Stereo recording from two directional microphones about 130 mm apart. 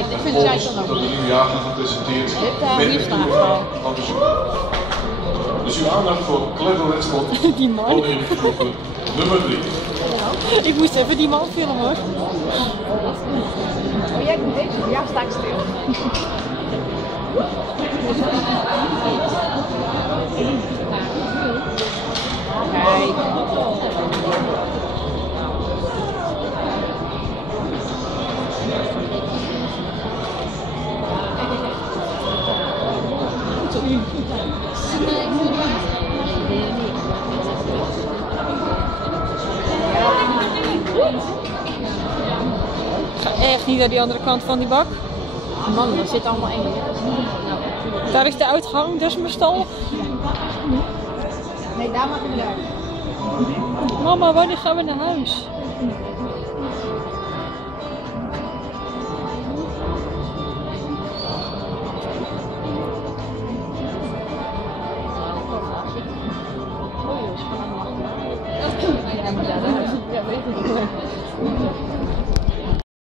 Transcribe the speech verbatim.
Ik vind het tijd dan ook. Dat u uw jaargang gepresenteerd met hier staan van de zoek. Dus uw aandacht voor Clever Redspot. Die man. Nummer drie. Ik moest even die man filmen hoor. Oh jij moet deze? Ja, sta ik stil. Kijk. Ik ga echt niet naar die andere kant van die bak. Man, er zit allemaal één. Daar is de uitgang, dat is mijn stal. Nee, daar mag ik niet uit. Mama, wanneer gaan we naar huis? Ja, weet ik niet.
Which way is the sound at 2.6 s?
35° right (ahead or behind).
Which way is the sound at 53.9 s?
45° right (ahead or behind).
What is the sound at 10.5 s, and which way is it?
Speech, 45° right (ahead or behind).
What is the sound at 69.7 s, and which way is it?
Chatter, 35° right (ahead or behind).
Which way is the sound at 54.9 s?
45° right (ahead or behind).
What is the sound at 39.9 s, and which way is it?
Chatter, 35° right (ahead or behind).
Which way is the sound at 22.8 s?
25° right (ahead or behind).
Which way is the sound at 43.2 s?
40° right (ahead or behind).